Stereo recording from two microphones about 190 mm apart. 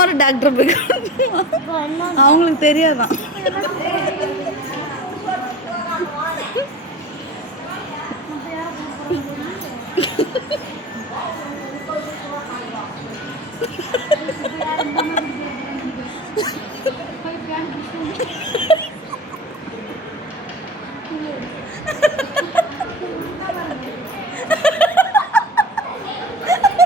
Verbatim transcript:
ஒரு டாக்டர் போய் அவங்களுக்கு தெரியாதான்.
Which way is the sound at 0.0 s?
45° left (ahead or behind).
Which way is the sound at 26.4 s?
15° right (ahead or behind).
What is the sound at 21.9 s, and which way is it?
Chuckle, 5° left (ahead or behind).